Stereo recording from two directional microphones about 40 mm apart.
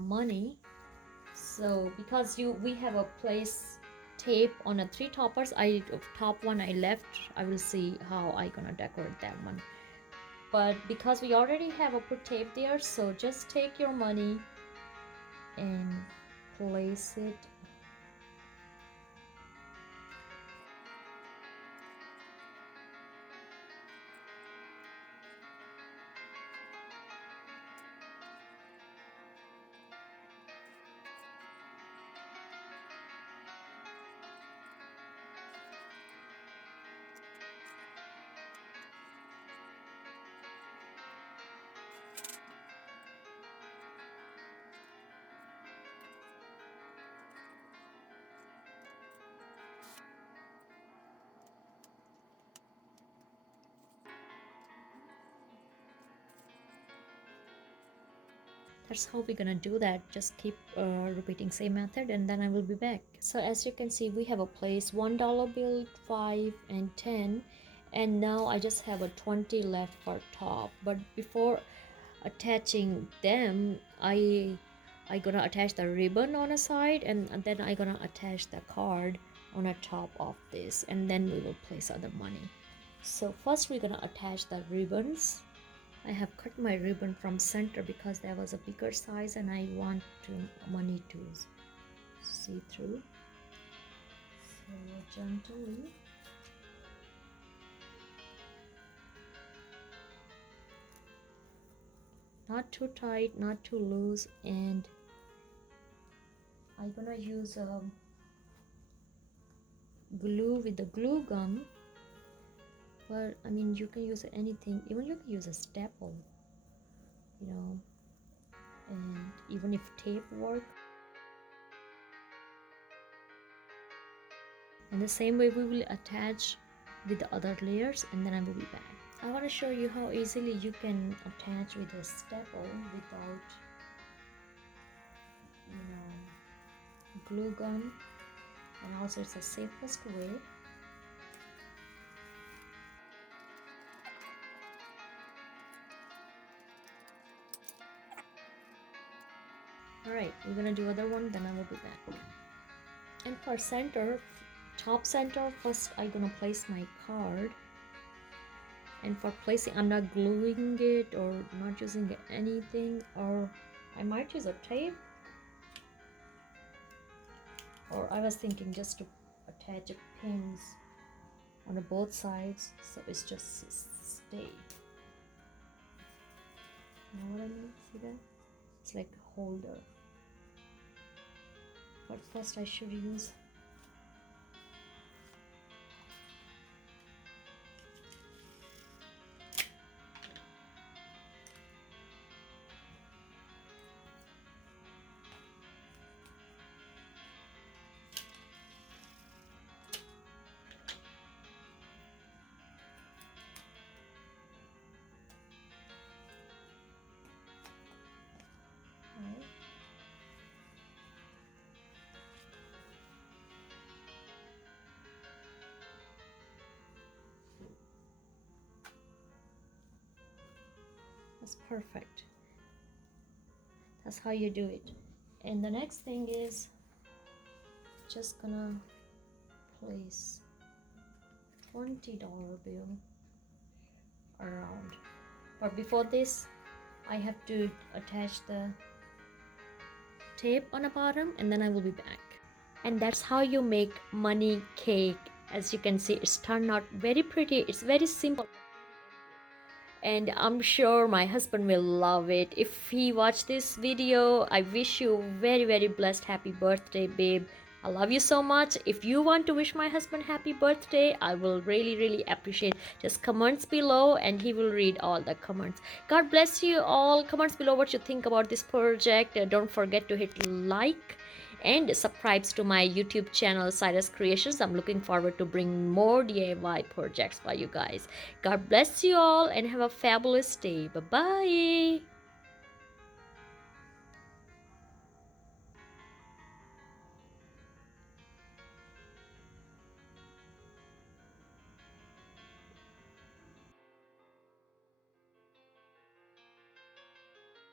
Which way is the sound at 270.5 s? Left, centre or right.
Centre.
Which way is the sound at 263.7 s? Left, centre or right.
Centre.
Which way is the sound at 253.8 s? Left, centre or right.
Centre.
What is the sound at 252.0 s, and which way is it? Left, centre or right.
Speech, right.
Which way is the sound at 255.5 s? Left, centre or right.
Right.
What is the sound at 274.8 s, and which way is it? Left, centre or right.
Speech, centre.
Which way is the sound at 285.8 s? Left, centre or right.
Centre.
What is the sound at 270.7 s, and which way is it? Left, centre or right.
A woman's voice, centre.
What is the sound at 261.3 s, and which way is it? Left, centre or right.
A woman's voice, centre.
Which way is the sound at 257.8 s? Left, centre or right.
Centre.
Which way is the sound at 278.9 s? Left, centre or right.
Centre.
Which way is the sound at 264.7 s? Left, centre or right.
Centre.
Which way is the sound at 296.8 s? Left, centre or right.
Centre.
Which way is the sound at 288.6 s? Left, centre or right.
Centre.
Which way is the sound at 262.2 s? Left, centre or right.
Right.